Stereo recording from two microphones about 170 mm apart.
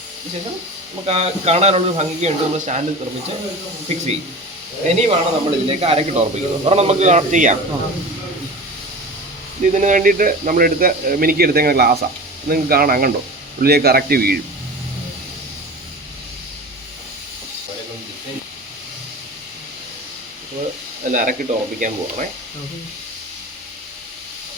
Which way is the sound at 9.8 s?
50° right (ahead or behind).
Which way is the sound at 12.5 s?
60° right (ahead or behind).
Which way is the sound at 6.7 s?
40° right (ahead or behind).